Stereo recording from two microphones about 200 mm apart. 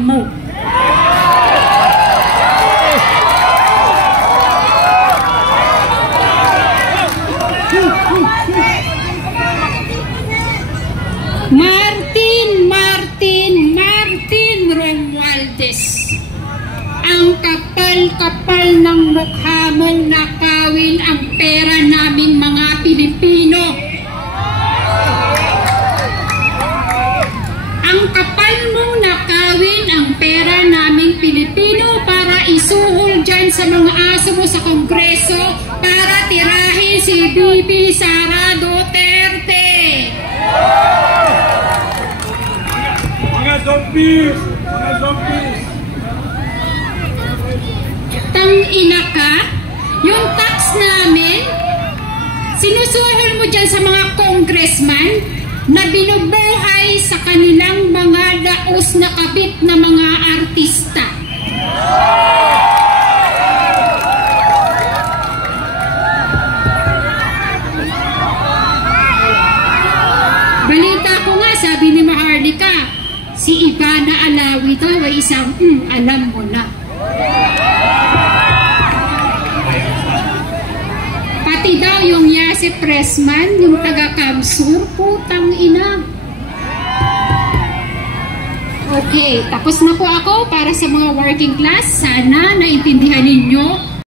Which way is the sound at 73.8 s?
55° right (ahead or behind).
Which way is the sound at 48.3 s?
55° right (ahead or behind).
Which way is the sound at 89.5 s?
Centre (ahead or behind).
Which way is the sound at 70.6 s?
55° right (ahead or behind).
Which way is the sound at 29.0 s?
60° right (ahead or behind).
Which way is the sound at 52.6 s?
55° right (ahead or behind).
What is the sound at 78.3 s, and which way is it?
Music, 50° right (ahead or behind).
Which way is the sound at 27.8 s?
60° right (ahead or behind).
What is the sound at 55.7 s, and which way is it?
A woman's voice, 55° right (ahead or behind).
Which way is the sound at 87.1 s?
30° right (ahead or behind).